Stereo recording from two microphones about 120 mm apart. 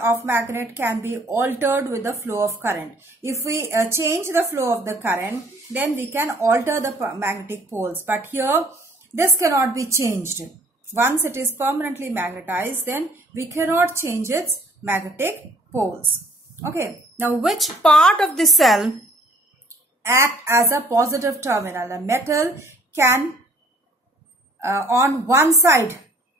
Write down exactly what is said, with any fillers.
of magnet can be altered with the flow of current. If we uh, change the flow of the current, then we can alter the magnetic poles. But here, this cannot be changed. Once it is permanently magnetized, then we cannot change its magnetic poles. Okay. Now, which part of the cell act as a positive terminal? A metal can uh, on one side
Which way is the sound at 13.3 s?
20° right (ahead or behind).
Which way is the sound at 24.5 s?
20° right (ahead or behind).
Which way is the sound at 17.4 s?
Centre (ahead or behind).